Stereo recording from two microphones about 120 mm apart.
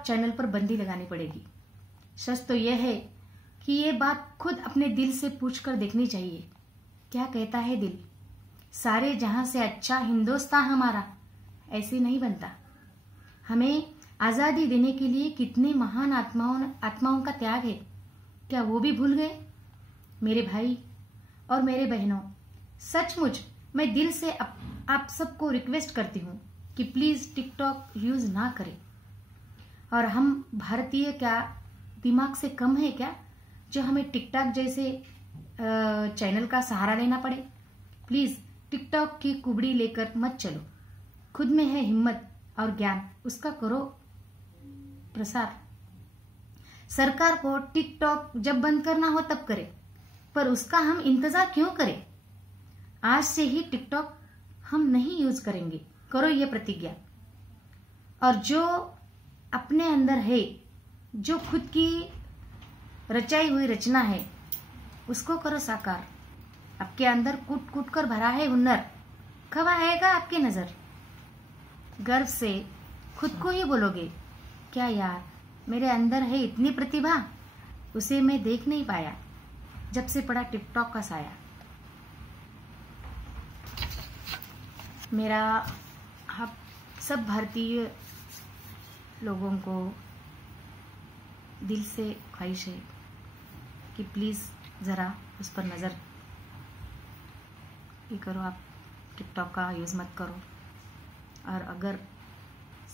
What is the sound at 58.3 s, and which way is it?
A woman's voice, 10° right (ahead or behind).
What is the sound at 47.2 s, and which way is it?
Speech, 5° right (ahead or behind).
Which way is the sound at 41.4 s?
10° right (ahead or behind).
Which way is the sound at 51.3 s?
15° right (ahead or behind).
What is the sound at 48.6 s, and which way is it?
Speech, 20° left (ahead or behind).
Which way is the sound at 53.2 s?
10° right (ahead or behind).